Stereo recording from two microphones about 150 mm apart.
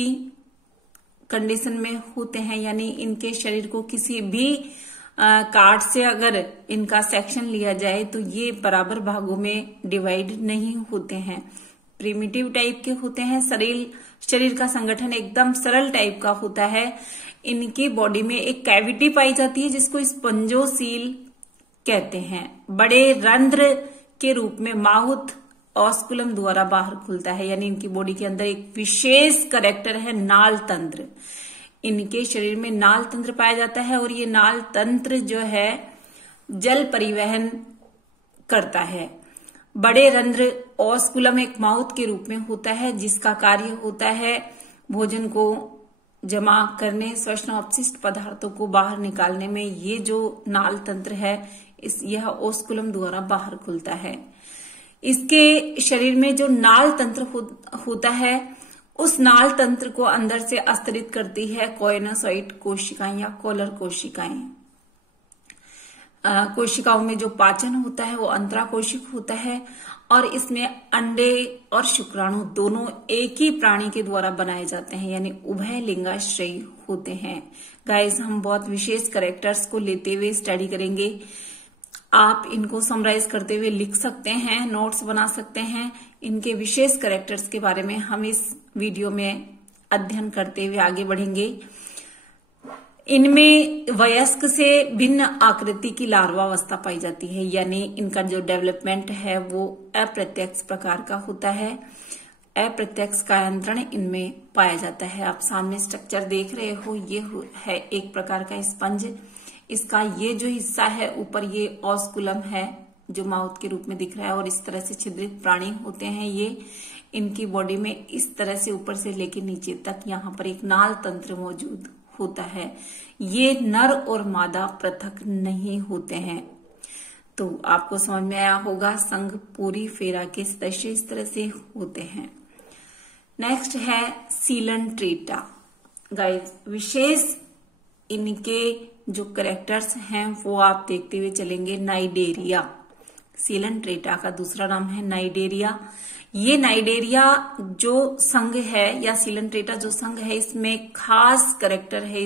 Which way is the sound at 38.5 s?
50° left (ahead or behind).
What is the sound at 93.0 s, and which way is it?
Speech, 50° left (ahead or behind).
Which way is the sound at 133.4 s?
40° left (ahead or behind).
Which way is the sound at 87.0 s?
50° left (ahead or behind).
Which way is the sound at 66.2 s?
50° left (ahead or behind).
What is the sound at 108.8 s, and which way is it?
A woman's voice, 50° left (ahead or behind).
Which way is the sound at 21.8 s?
50° left (ahead or behind).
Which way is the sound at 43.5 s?
45° left (ahead or behind).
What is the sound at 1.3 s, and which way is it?
A woman's voice, 55° left (ahead or behind).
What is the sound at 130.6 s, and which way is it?
Speech, 50° left (ahead or behind).